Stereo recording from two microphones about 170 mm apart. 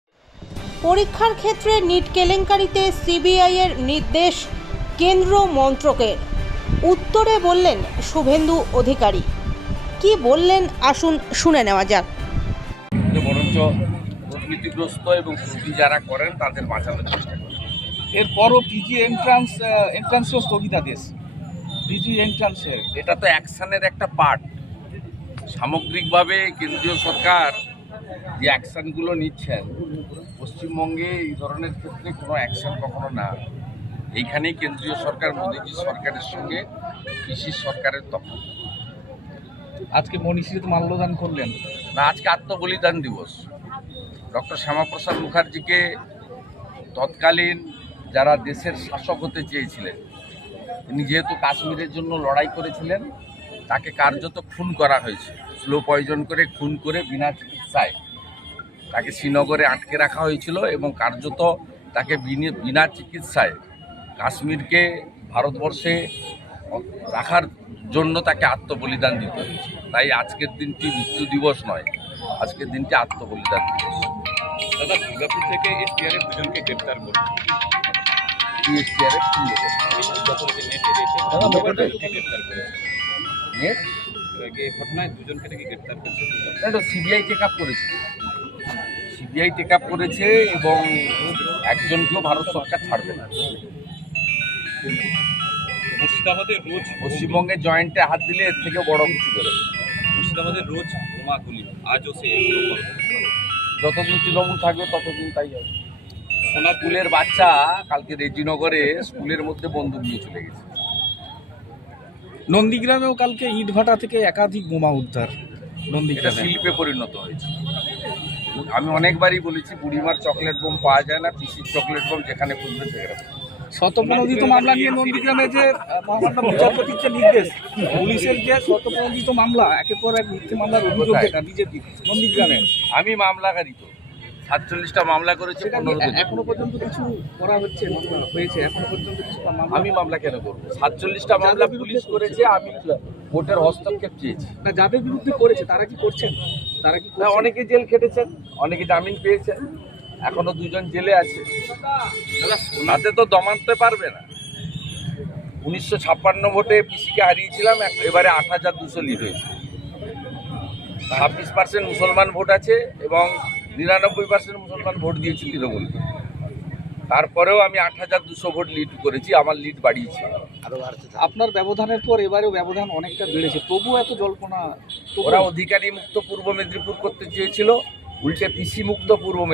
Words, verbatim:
পরীক্ষার ক্ষেত্রে NEET কেলেঙ্কারিতে CBI এর নির্দেশ কেন্দ্র মন্ত্রকের। উত্তরে বললেন শুভেন্দু অধিকারী। কি বললেন আসুন শুনে নেওয়া যাক। বরঞ্চ দুর্নীতিগ্রস্ত এবং ত্রুটি যারা করেন তাদের বাঁচানোর চেষ্টা করেন। এরপরও পিজি এন্ট্রান্স এন্ট্রান্সও স্থগিতাদেশ, পিজি এন্ট্রান্সের এটা তো অ্যাকশনের একটা পার্ট। সামগ্রিকভাবে কেন্দ্রীয় সরকার যে অ্যাকশনগুলো নিচ্ছেন, পশ্চিমবঙ্গে এই ধরনের ক্ষেত্রে কোনো অ্যাকশন কখনো না। এইখানেই কেন্দ্রীয় সরকার মোদীজি সরকারের সঙ্গে কৃষি সরকারের তফাৎ। আজকে মনীষীতে মাল্যদান করলেন না, আজকে আত্মবলিদান দিবস। ডক্টর শ্যামাপ্রসাদ মুখার্জিকে তৎকালীন যারা দেশের শাসক হতে চেয়েছিলেন, তিনি যেহেতু কাশ্মীরের জন্য লড়াই করেছিলেন, তাকে কার্যত খুন করা হয়েছে। স্লো পয়জন করে খুন করে বিনা চিকিৎসায় তাকে শ্রীনগরে আটকে রাখা হয়েছিল এবং কার্যত তাকে বিনা চিকিৎসায় কাশ্মীরকে ভারতবর্ষে রাখার জন্য তাকে আত্মবলিদান দিতে হয়েছে। তাই আজকের দিনটি মৃত্যু দিবস নয়, আজকের দিনটি আত্মবলিদান দিবস। দাদা, দুর্গাপুর থেকে এসটিআরএফ দুজনকে গ্রেপ্তার করল। কি এসটিআরএফ কি নেট এই ঘটনায় দুজনকে নাকি গ্রেপ্তার করেছে। এটা সিবিআই টেক আপ করেছে, সিবিআই টেক আপ করেছে এবং একজনকেও ভারত সরকার ছাড়বে না। মুর্শিদাবাদে রোজ পশ্চিমবঙ্গের জয়েন্টে হাত দিলে এর থেকে বড় কিছু বেরোবে। মুর্শিদাবাদে রোজ বোমা গুলি, আজও সে যতদিন তৃণমূল থাকবে ততদিন তাই হবে। সোনা স্কুলের বাচ্চা কালকে রেজিনগরে স্কুলের মধ্যে বন্দুক নিয়ে চলে গেছে। নন্দীগ্রামেও কালকে ইটভাটা থেকে একাধিক বোমা উদ্ধার। নন্দীগ্রামে শিল্পে পরিণত হয়েছে। আমি অনেকবারই বলেছি, বুড়িমার চকলেট বোম পাওয়া যায় না, পিসির চকলেট বোম যেখানে খুঁজবে সেখানে। শতপ্রণোদিত মামলা নিয়ে নন্দীগ্রামে যে মহামান্য বিচারপতির যে নির্দেশ, পুলিশের যে শতপ্রণোদিত মামলা, একের পর এক মিথ্যে মামলার অভিযোগ যেটা বিজেপি নন্দীগ্রামে। আমি মামলাকারী তো সাতচল্লিশটা মামলা করেছি, এখনো পর্যন্ত কিছু করা হচ্ছে হয়েছে এখনো পর্যন্ত কিছু। আমি মামলা কেন করবো? সাতচল্লিশটা মামলা পুলিশ করেছে, আমি কোর্টের হস্তক্ষেপ চেয়েছি। না, যাদের বিরুদ্ধে করেছে তারা কি করছেন? তারা কি অনেকে জেল খেটেছেন, অনেকে জামিন পেয়েছেন, এখনো দুজন জেলে আছে। সোনাতে তো দমাতে পারবে না। উনিশশো ছাপ্পান্ন ভোটে পিসিকে হারিয়েছিলাম, এবারে আট হাজার দুশো লিড হয়েছে। ছাব্বিশ পার্সেন্ট মুসলমান ভোট আছে এবং নিরানব্বই পার্সেন্ট মুসলমান ভোট দিয়েছি তৃণমূলকে। তারপরেও আমি আট হাজার দুশো ভোট লিড করেছি, আমার লিড বাড়িয়েছি। আপনার ব্যবধানের পর এবারেও ব্যবধান অনেকটা বেড়েছে, তবুও এত জল্পনা। ওরা অধিকারী মুক্ত পূর্ব মেদিনীপুর করতে চেয়েছিল, উল্টে পিসি মুক্ত পূর্ব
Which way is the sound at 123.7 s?
60° left (ahead or behind).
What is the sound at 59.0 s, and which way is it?
Speech, centre (ahead or behind).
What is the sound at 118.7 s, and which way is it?
A man's voice, 10° left (ahead or behind).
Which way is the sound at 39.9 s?
70° left (ahead or behind).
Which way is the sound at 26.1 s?
Centre (ahead or behind).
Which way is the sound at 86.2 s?
25° right (ahead or behind).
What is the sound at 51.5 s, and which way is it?
Speech, centre (ahead or behind).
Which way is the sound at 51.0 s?
10° right (ahead or behind).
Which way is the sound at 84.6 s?
65° left (ahead or behind).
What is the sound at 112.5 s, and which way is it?
A man's voice, 55° left (ahead or behind).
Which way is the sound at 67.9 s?
Centre (ahead or behind).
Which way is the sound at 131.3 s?
70° left (ahead or behind).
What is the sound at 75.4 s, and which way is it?
Speech, 15° right (ahead or behind).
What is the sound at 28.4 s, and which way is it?
Speech, 10° left (ahead or behind).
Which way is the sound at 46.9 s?
10° right (ahead or behind).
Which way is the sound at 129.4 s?
65° left (ahead or behind).